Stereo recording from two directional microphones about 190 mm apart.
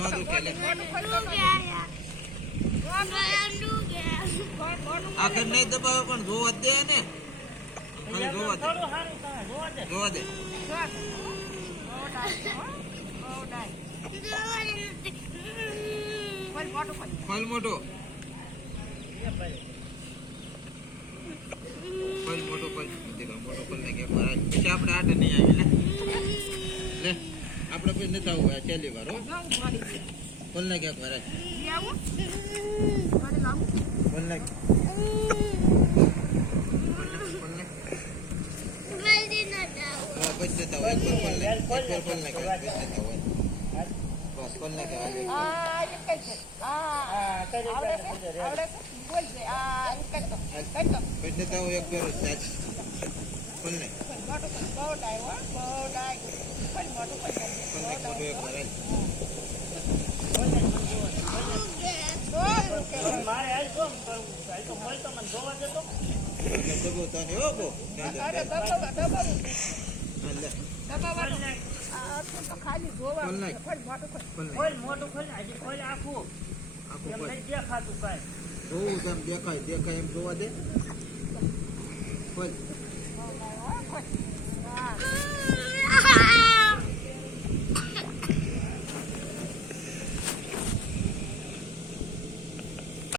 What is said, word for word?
આખર નહીં દબાવે પણ જોવા દે ને જોવા દે જોવા દે ફલ મોટો ફલ મોટો ફલ મોટો ફલ ને કે પછી આપણે આટે નહીં આવી લે લે આપણે પછી નથી આવું છેલ્લી વાર ફલ ને ક્યાંક વાર ફલ ને પછી જતા હોય એક ફલ ને એક ફલ ને કે પછી જતા હોય બસ ફલ ને કે આ એક કઈ છે આ આવડે આવડે બોલ છે આ એક કઈ તો કઈ તો પછી જતા હોય એક ફેર સાચ ફલ ને મોટો ફલ બહુ ડાય હો બહુ ડાય ફલ મોટો ફલ ફલ ને મોટો એક વાર મારે આજ કોમ કરું આજ તો મળ તો મને જોવા દે તો એટલે દબો તને હો બો અરે દબો દબો દબાવવાનો આ તો ખાલી જોવા ફળ મોટું ફળ મોટું ફળ આજે ફળ આખું આખું એમ નહીં દેખાતું કાઈ જોવું તેમ દેખાય દેખાય એમ જોવા દે ફળ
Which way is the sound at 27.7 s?
5° right (ahead or behind).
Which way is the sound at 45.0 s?
Centre (ahead or behind).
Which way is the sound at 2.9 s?
Centre (ahead or behind).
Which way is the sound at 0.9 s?
10° right (ahead or behind).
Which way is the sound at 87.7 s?
5° left (ahead or behind).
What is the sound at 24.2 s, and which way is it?
Speech, centre (ahead or behind).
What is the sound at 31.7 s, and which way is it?
Speech, 10° right (ahead or behind).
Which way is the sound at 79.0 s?
25° left (ahead or behind).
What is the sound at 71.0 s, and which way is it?
Speech, centre (ahead or behind).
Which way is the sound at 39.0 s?
Centre (ahead or behind).